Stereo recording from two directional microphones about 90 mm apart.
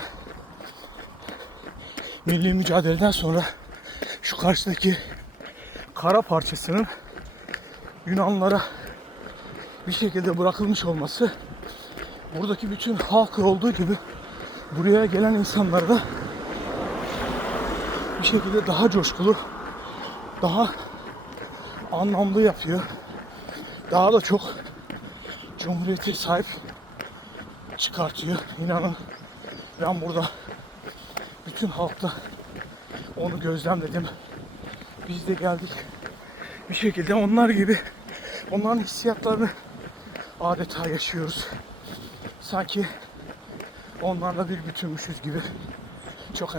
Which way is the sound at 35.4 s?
50° right (ahead or behind).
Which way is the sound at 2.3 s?
85° right.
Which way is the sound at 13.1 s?
45° right (ahead or behind).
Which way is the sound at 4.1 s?
50° right (ahead or behind).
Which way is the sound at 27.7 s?
65° right (ahead or behind).